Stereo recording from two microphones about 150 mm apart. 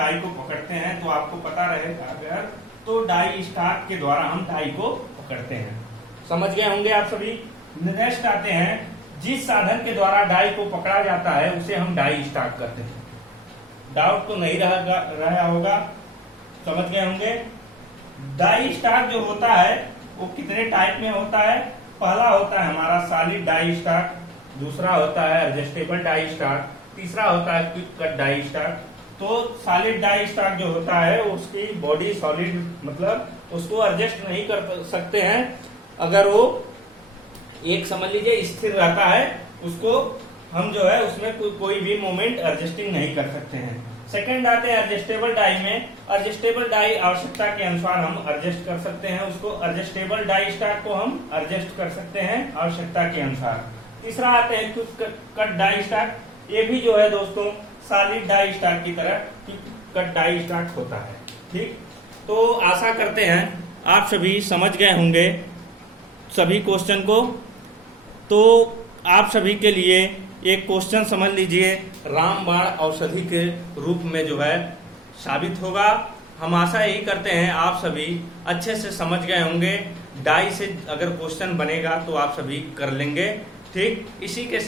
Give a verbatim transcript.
Die को पकड़ते हैं तो आपको पता रहेगा अगर तो डाई स्टार्क के द्वारा हम डाई को पकड़ते हैं। समझ गए होंगे आप सभी। नेक्स्ट आते हैं, जिस साधन के द्वारा डाई को पकड़ा जाता है उसे हम डाई स्टार्क कहते हैं। डाउट तो नहीं रहा, रहा होगा, समझ गए होंगे। डाई स्टार्क जो होता है वो कितने टाइप में होता है। पहला होता है हमारा सॉलिड डाई स्टार्क, दूसरा होता है एडजस्टेबल डाई स्टार्क, तीसरा होता है क्विक कट डाई स्टार्क। तो सॉलिड डाई स्टार्क जो होता है उसकी बॉडी सॉलिड, मतलब उसको एडजस्ट नहीं कर सकते हैं। अगर वो एक समझ लीजिए स्थिर रहता है, उसको हम जो है उसमें को, कोई भी मोमेंट एडजस्टिंग नहीं कर सकते हैं। सेकंड आते हैं एडजस्टेबल डाई में। एडजस्टेबल डाई आवश्यकता के अनुसार हम एडजस्ट कर सकते हैं, उसको एडजस्टेबल डाई स्टार्क को हम एडजस्ट कर सकते हैं आवश्यकता के अनुसार। तीसरा आते हैं क्विक कट डाई स्टार्क। ये भी जो है दोस्तों सॉलिड डाई स्टार्क की तरह क्विक कट डाई स्टार्क होता है। ठीक, तो आशा करते हैं आप सभी समझ गए होंगे सभी क्वेश्चन को। तो आप सभी के लिए एक क्वेश्चन समझ लीजिए, रामबाण औषधि के रूप में जो है साबित होगा। हम आशा यही करते हैं आप सभी अच्छे से समझ गए होंगे। डाई से अगर क्वेश्चन बनेगा तो आप सभी कर लेंगे। ठीक, इसी के साथ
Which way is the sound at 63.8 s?
70° right (ahead or behind).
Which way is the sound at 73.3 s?
15° right (ahead or behind).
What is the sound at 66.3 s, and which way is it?
Speech, 50° right (ahead or behind).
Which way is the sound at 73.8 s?
Centre (ahead or behind).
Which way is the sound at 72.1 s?
35° right (ahead or behind).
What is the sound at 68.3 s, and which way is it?
Speech, 55° right (ahead or behind).